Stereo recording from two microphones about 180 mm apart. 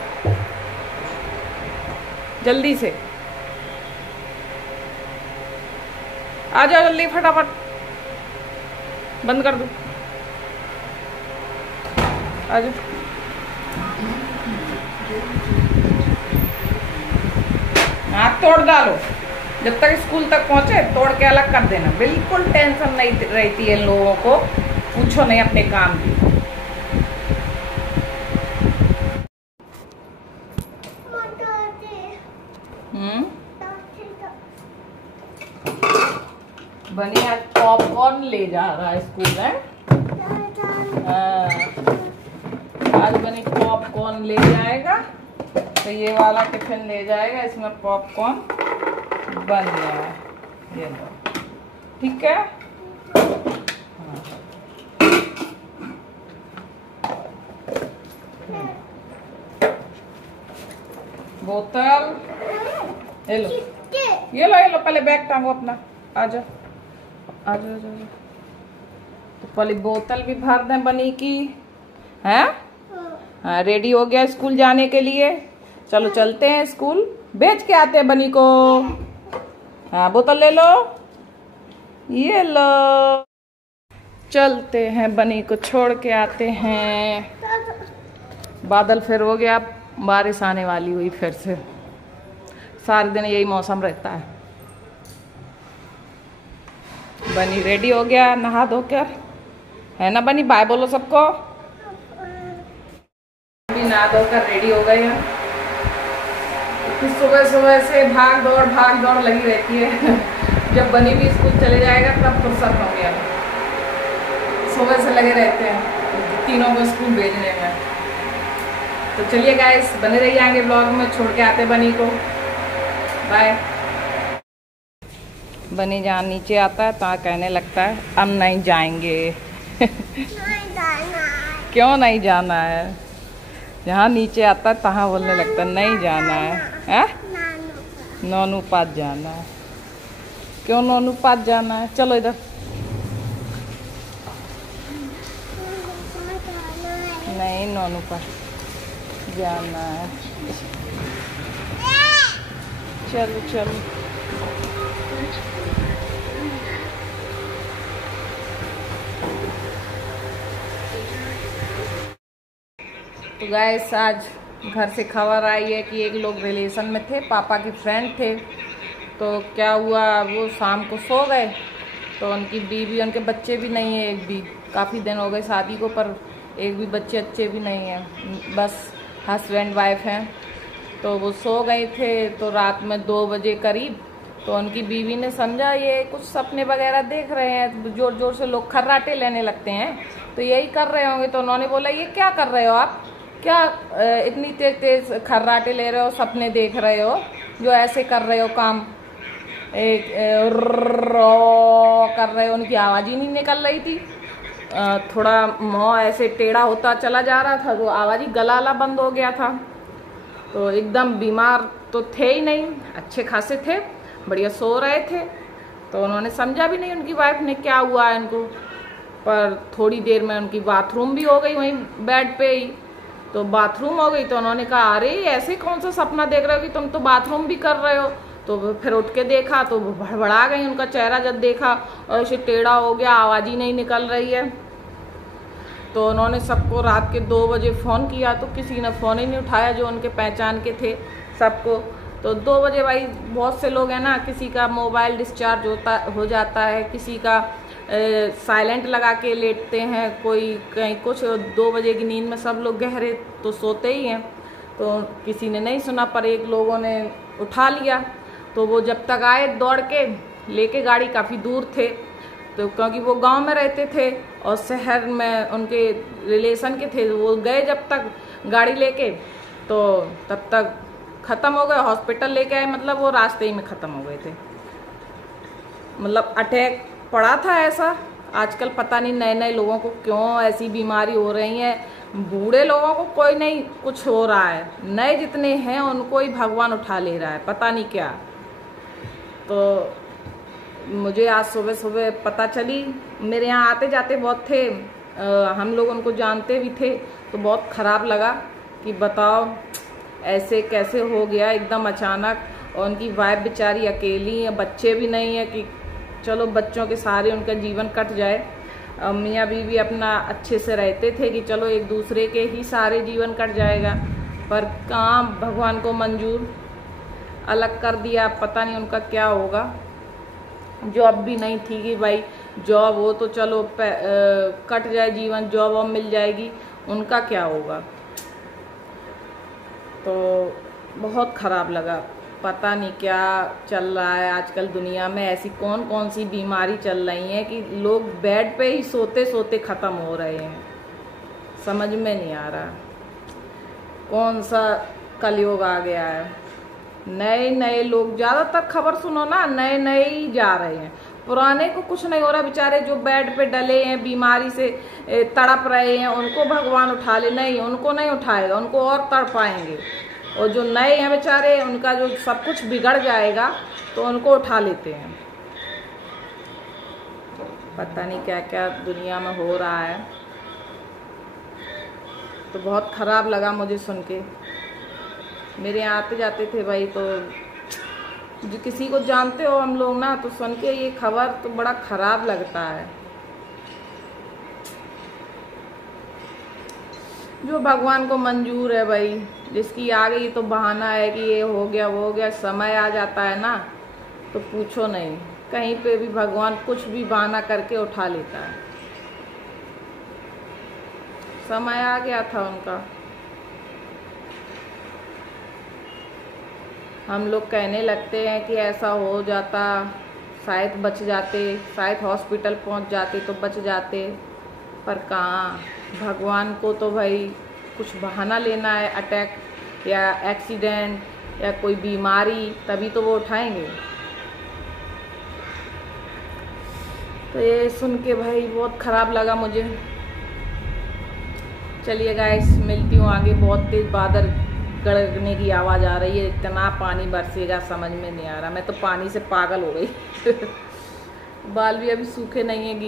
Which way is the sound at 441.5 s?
Centre (ahead or behind).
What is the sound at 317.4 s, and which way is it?
A man's voice, 5° left (ahead or behind).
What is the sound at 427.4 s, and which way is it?
A woman's voice, 5° left (ahead or behind).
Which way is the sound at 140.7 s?
15° left (ahead or behind).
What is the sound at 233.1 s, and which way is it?
A woman's voice, centre (ahead or behind).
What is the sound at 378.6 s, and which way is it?
A man's voice, 5° left (ahead or behind).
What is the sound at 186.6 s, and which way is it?
Speech, 10° left (ahead or behind).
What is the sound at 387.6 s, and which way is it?
A woman's voice, 5° left (ahead or behind).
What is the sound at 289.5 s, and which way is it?
Speech, centre (ahead or behind).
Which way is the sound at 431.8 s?
5° left (ahead or behind).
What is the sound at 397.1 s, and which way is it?
A woman's voice, 5° left (ahead or behind).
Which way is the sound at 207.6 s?
5° right (ahead or behind).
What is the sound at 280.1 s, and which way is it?
Speech, centre (ahead or behind).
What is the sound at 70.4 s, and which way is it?
A woman's voice, 20° left (ahead or behind).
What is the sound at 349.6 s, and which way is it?
A woman's voice, 5° left (ahead or behind).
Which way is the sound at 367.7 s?
10° left (ahead or behind).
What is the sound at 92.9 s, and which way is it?
A woman's voice, 5° left (ahead or behind).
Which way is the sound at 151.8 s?
15° right (ahead or behind).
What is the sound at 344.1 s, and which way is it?
A woman's voice, 5° left (ahead or behind).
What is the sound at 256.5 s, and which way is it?
A woman's voice, 5° right (ahead or behind).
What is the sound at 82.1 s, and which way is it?
A woman's voice, 15° left (ahead or behind).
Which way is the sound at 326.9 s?
5° left (ahead or behind).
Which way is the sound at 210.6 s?
Centre (ahead or behind).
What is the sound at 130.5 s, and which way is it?
Children playing, 10° left (ahead or behind).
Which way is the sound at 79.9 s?
20° left (ahead or behind).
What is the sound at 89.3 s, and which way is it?
A woman's voice, 5° left (ahead or behind).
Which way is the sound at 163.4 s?
5° left (ahead or behind).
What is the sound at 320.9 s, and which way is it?
A man's voice, centre (ahead or behind).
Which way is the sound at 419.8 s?
5° left (ahead or behind).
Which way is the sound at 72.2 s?
Centre (ahead or behind).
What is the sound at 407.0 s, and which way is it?
A woman's voice, 5° left (ahead or behind).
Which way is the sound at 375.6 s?
5° left (ahead or behind).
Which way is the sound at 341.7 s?
10° left (ahead or behind).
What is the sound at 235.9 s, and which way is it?
A woman's voice, 5° left (ahead or behind).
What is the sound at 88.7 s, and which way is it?
A woman's voice, 15° left (ahead or behind).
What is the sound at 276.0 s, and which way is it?
A woman's voice, centre (ahead or behind).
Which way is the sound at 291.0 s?
5° left (ahead or behind).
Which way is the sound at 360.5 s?
5° left (ahead or behind).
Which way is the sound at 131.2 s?
Centre (ahead or behind).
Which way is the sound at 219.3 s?
Centre (ahead or behind).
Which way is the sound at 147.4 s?
10° left (ahead or behind).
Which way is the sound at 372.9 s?
5° left (ahead or behind).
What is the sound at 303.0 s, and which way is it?
A man's voice, 5° left (ahead or behind).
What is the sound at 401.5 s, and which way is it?
A woman's voice, 5° left (ahead or behind).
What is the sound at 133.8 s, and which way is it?
A woman's voice, centre (ahead or behind).